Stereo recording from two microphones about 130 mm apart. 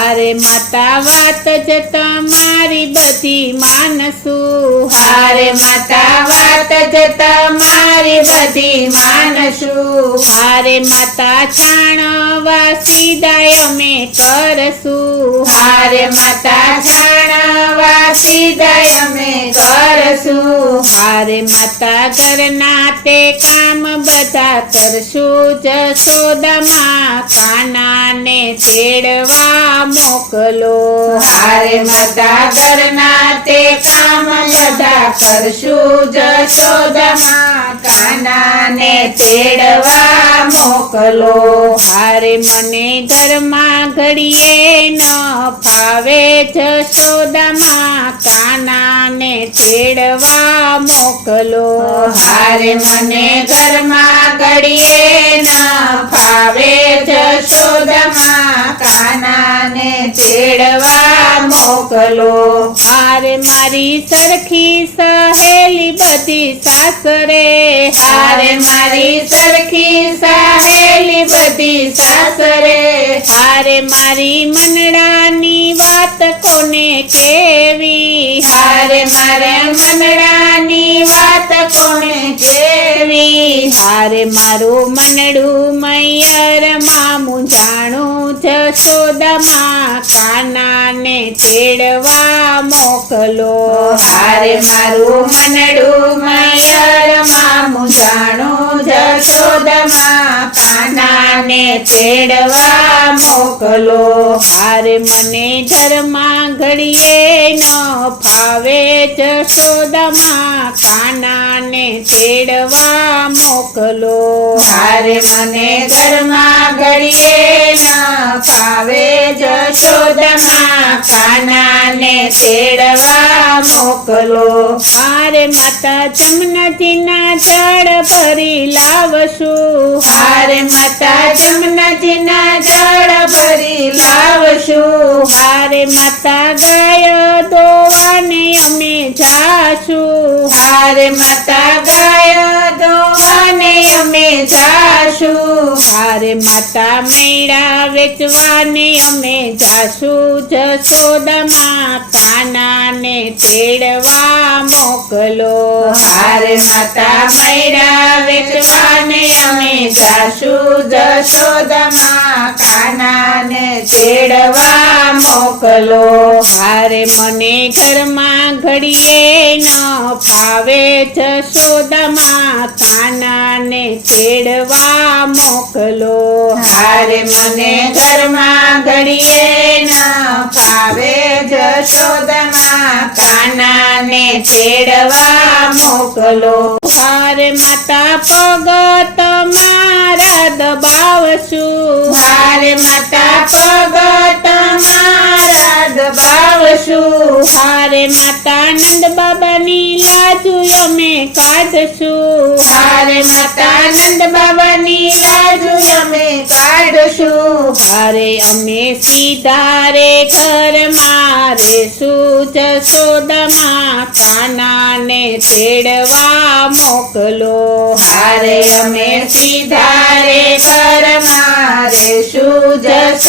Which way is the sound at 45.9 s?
45° left (ahead or behind).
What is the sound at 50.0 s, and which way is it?
Child singing, 45° left (ahead or behind).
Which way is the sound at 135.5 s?
50° left (ahead or behind).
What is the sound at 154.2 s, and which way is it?
Music, 50° left (ahead or behind).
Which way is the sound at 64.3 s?
50° left (ahead or behind).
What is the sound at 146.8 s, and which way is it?
Music, 50° left (ahead or behind).